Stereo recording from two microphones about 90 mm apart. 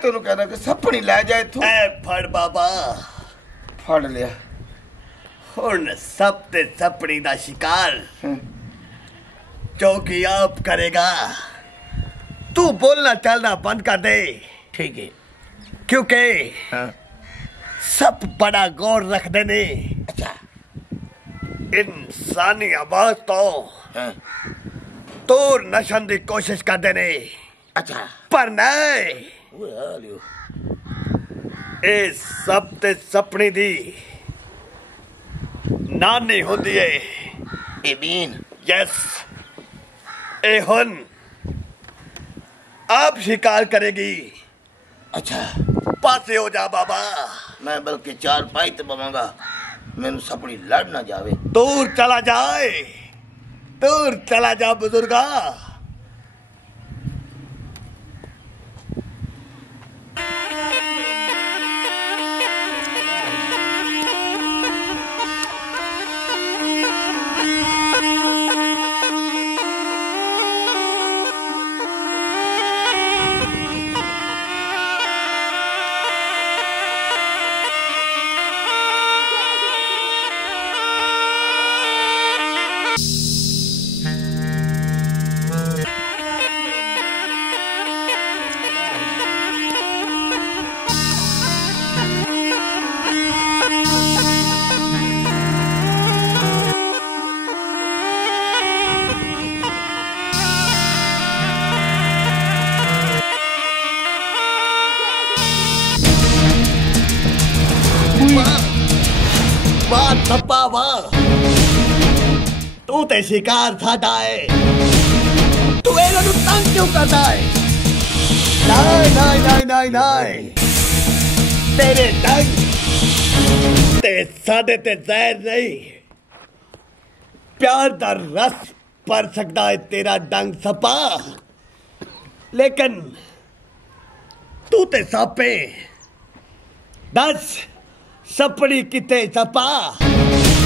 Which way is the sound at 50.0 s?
10° left (ahead or behind).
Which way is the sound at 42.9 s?
5° right (ahead or behind).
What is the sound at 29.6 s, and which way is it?
Speech, 15° left (ahead or behind).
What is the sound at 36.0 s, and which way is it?
Speech, 5° right (ahead or behind).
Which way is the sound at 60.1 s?
15° left (ahead or behind).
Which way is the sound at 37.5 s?
20° right (ahead or behind).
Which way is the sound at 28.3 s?
10° right (ahead or behind).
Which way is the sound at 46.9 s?
5° right (ahead or behind).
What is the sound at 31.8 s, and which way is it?
Speech, 5° right (ahead or behind).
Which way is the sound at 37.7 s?
15° left (ahead or behind).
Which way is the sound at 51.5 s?
10° right (ahead or behind).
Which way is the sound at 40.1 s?
20° right (ahead or behind).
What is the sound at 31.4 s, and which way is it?
Crow, 25° right (ahead or behind).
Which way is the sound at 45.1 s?
15° left (ahead or behind).